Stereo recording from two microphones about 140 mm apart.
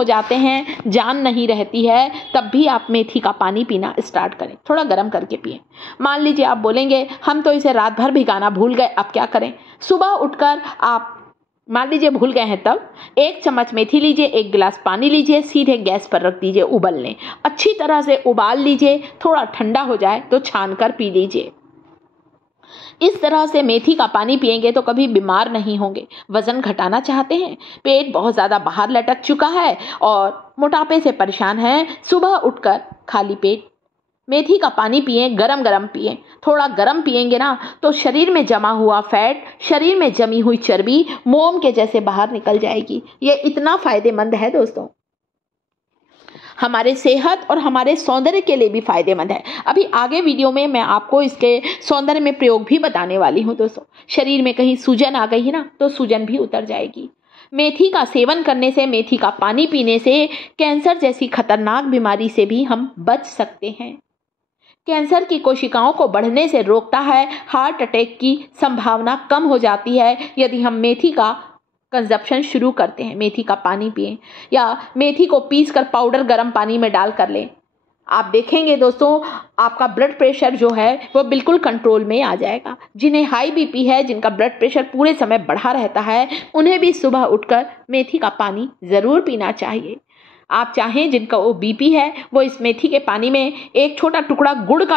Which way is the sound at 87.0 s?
10° right (ahead or behind).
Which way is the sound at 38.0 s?
20° left (ahead or behind).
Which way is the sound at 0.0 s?
Centre (ahead or behind).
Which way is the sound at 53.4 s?
5° left (ahead or behind).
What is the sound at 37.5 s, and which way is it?
A woman's voice, 10° right (ahead or behind).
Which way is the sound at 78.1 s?
10° left (ahead or behind).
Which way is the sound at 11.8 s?
15° right (ahead or behind).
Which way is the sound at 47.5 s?
Centre (ahead or behind).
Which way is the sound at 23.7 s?
10° right (ahead or behind).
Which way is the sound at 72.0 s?
15° left (ahead or behind).